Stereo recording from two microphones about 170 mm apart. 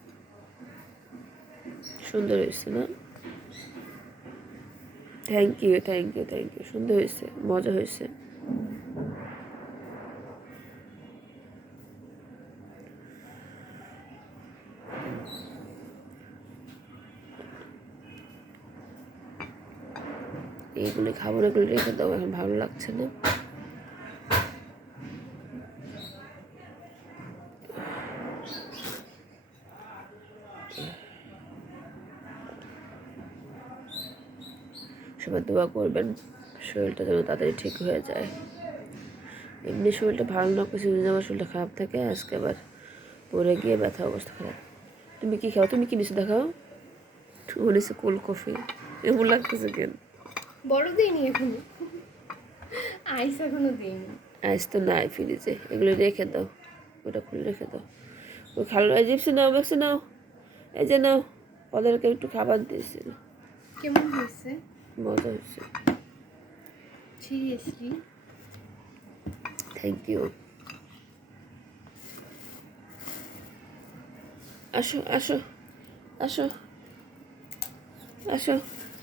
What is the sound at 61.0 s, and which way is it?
Speech, 15° right (ahead or behind).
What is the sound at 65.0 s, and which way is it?
Speech, 20° right (ahead or behind).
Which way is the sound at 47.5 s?
20° right (ahead or behind).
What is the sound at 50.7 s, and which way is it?
Stir, 45° left (ahead or behind).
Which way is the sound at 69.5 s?
20° right (ahead or behind).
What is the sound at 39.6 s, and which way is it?
Speech, 10° right (ahead or behind).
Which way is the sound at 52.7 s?
40° left (ahead or behind).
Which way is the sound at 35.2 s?
15° right (ahead or behind).